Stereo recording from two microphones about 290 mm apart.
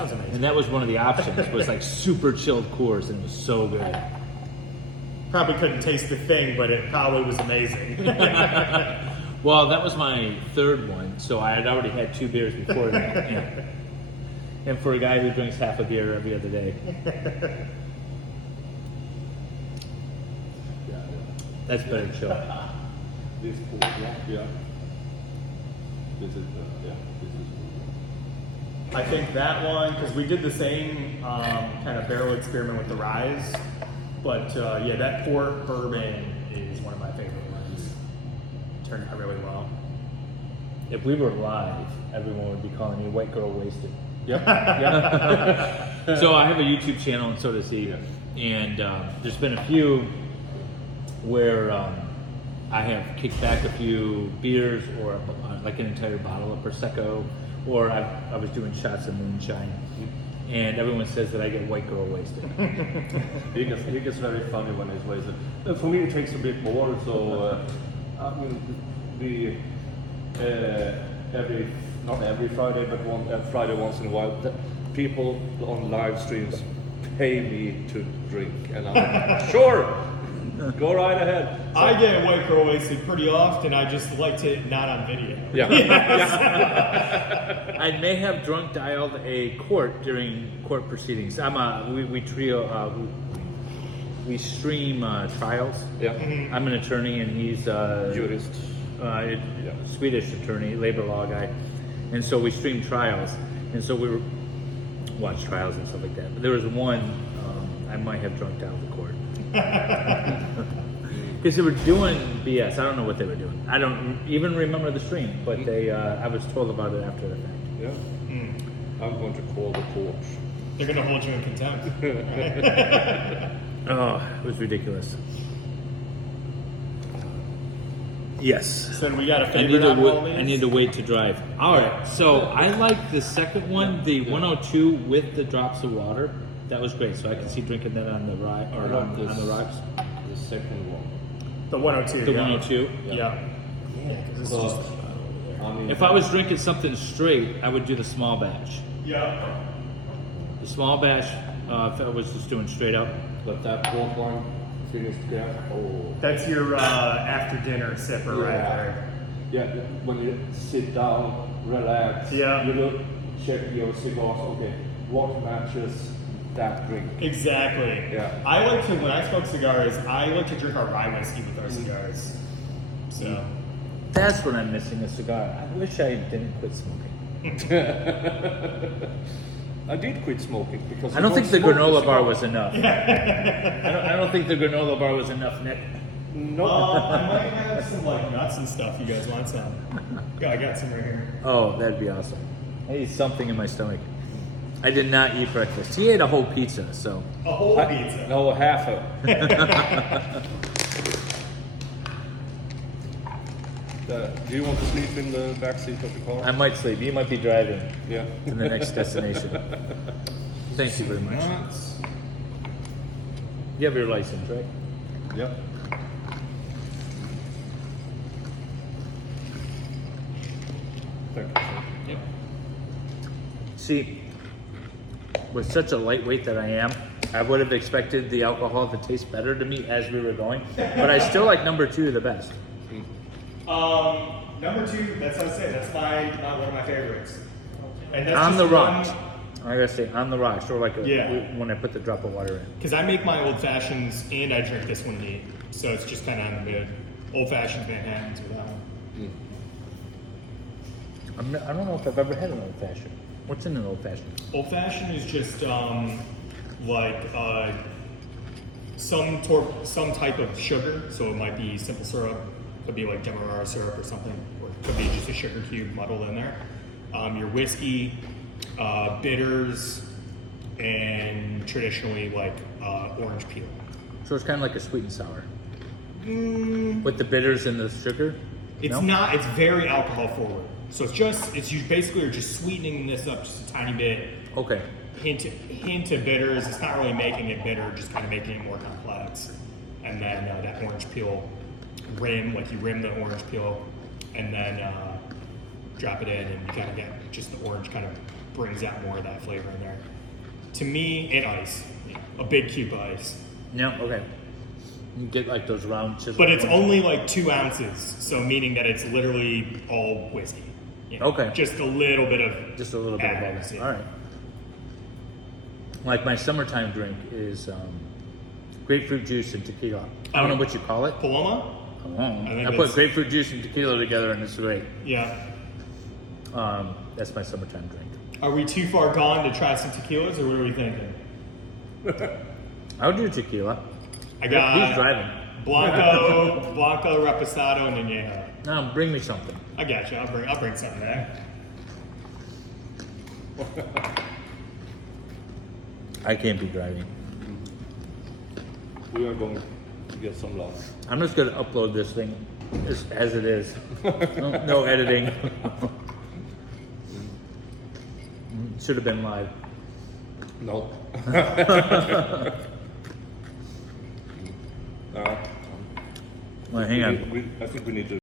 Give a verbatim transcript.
And that was one of the options, was like super chilled Coors, and it was so good. Probably couldn't taste the thing, but it probably was amazing. Well, that was my third one, so I had already had two beers before that. And, and for a guy who drinks half a beer every other day. That's better chill. This is yeah. This is uh, yeah. This is. I think that one, because we did the same um, kind of barrel experiment with the Rise, but uh, yeah, that Fort Bourbon is one of my favorite ones. Turned out really well. If we were live, everyone would be calling you White Girl Wasted. Yep. Yep. So I have a YouTube channel, and so does he. Yeah. And uh, there's been a few where um, I have kicked back a few beers or uh, like an entire bottle of Prosecco, or I, I was doing shots of moonshine, and everyone says that I get White Girl Wasted. It gets, it gets very funny when it's wasted. Uh, for me, it takes a bit more, so uh, I mean, the uh, every not every Friday, but one uh, Friday once in a while, the people on live streams pay me to drink, and I'm like, sure. Go right ahead. So, I get White Girl Wasted pretty often. I just like to not on video. Yeah. Yes. I may have drunk dialed a court during court proceedings. I'm a we we trio uh, we, we stream uh, trials. Yeah. Mm-hmm. I'm an attorney and he's a jurist, uh, yeah. Swedish attorney, labor law guy, and so we stream trials, and so we were watch trials and stuff like that. But there was one um, I might have drunk dialed the court. Because they were doing B S. I don't know what they were doing. I don't even remember the stream, but they. Uh, I was told about it after the fact. Yeah. Mm. I'm going to call the court. They're going to hold you in contempt. Oh, it was ridiculous. Yes. So we got a favorite. I need, to, I need to wait to drive. All right. So I like the second one, the one oh two with the drops of water. That was great. So I can see drinking that on the rye or on, this, on the rocks. The second one. The one oh two. The yeah. one oh two. Yeah. Yeah. yeah it's so, just, I mean, if I was drinking something straight, I would do the small batch. Yeah. The small batch. Uh, if I was just doing straight up. But that port wine finished. Yeah. Oh. That's your uh, after dinner sipper yeah. right there. Yeah. When you sit down, relax. Yeah. You look, check your cigars. Okay. What matches that drink? Exactly. Yeah. I like to, when I smoke cigars, I like to drink our rye whiskey with our cigars. So that's what I'm missing, a cigar. I wish I didn't quit smoking. I did quit smoking because I don't think the granola bar was enough. Yeah. I, don't, I don't think the granola bar was enough, Nick. No. Uh, I might have some like nuts and stuff. You guys want some? Yeah, I got some right here. Oh, that'd be awesome. I need something in my stomach. I did not eat breakfast. He ate a whole pizza, so. A whole pizza? No, half of it. Uh, do you want to sleep in the back seat of the car? I might sleep. You might be driving. Yeah. To the next destination. Thank you very much. You have your license, right? Yep. Thank you. Yep. See, with such a lightweight that I am, I would have expected the alcohol to taste better to me as we were going, but I still like number two the best. Um, number two, that's what I say, that's my, not one of my favorites. And that's on the rocks. I gotta say, on the rocks, or like a, yeah. when I put the drop of water in. Because I make my old fashions and I drink this one neat, so it's just kind of on the mid. Old fashioned Manhattans with that one. Mm. I'm, I don't know if I've ever had an old fashioned. What's in an old fashioned? Old fashioned is just um, like uh, some tor- some type of sugar, so it might be simple syrup. Could be like Demerara syrup or something, or it could be just a sugar cube muddled in there. Um, your whiskey, uh, bitters, and traditionally like uh, orange peel. So it's kind of like a sweet and sour. Mm. With the bitters and the sugar? It's no? not, it's very alcohol forward. So it's just, it's you basically are just sweetening this up just a tiny bit. Okay. Hint, hint of bitters. It's not really making it bitter, just kind of making it more complex. And then uh, that orange peel rim, like you rim the orange peel and then uh, drop it in, and you kind of get just the orange kind of brings out more of that flavor in there. To me, and ice, a big cube of ice. Yeah, okay. You get like those round chiseled. But it's ones. Only like two ounces, so meaning that it's literally all whiskey. You know, okay. Just a little bit of just a little bit of ice. Yeah. All right. Like my summertime drink is um, grapefruit juice and tequila. I don't um, know what you call it. Paloma. I, I put grapefruit juice and tequila together, and it's great. Yeah. Um, that's my summertime drink. Are we too far gone to try some tequilas, or what are we thinking? I'll do tequila. I got He's driving. Blanco, Blanco, Reposado, and Añejo. No, bring me something. I got you. I'll bring. I'll bring something there. I can't be driving. We are going to get some lunch. I'm just going to upload this thing as, as it is. No, no editing. Should have been live. No. uh, well, hang on. We, we, I think we need to.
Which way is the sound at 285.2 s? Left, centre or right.
Left.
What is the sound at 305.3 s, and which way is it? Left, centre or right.
A man's voice, centre.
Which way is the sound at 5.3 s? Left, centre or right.
Centre.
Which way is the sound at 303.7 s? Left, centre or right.
Centre.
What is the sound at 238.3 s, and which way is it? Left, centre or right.
Speech, centre.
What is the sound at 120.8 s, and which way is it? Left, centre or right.
A man's voice, left.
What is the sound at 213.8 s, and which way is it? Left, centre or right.
Speech, centre.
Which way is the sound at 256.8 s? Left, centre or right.
Left.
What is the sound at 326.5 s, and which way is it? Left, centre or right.
A man's voice, centre.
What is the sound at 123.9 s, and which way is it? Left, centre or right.
Speech, centre.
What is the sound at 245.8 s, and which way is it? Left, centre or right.
A man's voice, left.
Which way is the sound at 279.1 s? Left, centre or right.
Left.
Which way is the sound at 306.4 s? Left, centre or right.
Left.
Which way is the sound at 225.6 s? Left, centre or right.
Centre.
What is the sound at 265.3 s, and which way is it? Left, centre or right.
Speech, left.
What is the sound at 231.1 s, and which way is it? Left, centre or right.
Speech, centre.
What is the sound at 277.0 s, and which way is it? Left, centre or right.
A man's voice, centre.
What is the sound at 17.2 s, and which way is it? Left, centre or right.
A man's voice, centre.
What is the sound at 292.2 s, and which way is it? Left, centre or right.
Speech, left.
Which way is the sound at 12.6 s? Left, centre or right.
Centre.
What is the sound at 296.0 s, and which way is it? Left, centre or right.
Speech, left.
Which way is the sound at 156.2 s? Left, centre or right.
Centre.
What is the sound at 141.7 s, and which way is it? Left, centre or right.
A man's voice, centre.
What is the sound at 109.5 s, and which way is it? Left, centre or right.
Chuckle, left.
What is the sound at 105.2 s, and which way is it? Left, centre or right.
Speech, centre.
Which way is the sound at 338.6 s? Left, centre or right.
Centre.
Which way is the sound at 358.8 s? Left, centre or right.
Centre.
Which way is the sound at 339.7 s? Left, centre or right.
Left.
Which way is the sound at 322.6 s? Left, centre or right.
Centre.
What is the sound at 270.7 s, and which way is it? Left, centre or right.
Speech, left.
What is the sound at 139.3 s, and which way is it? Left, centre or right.
A man's voice, centre.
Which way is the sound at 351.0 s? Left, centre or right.
Centre.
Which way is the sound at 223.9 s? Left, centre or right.
Centre.